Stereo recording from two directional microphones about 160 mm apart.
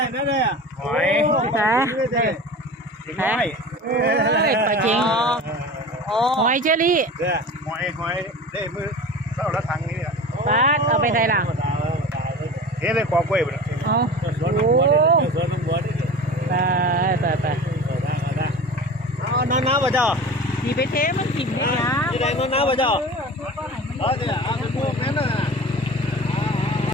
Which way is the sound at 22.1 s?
40° left (ahead or behind).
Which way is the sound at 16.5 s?
65° right (ahead or behind).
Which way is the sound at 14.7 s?
90° right.